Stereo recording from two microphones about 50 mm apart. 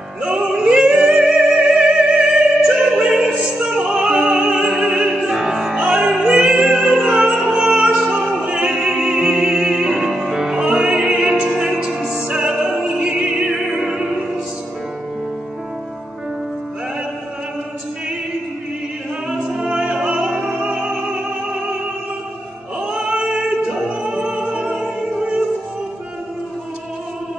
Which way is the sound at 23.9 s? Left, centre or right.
Centre.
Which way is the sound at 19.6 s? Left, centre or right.
Centre.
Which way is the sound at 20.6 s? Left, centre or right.
Centre.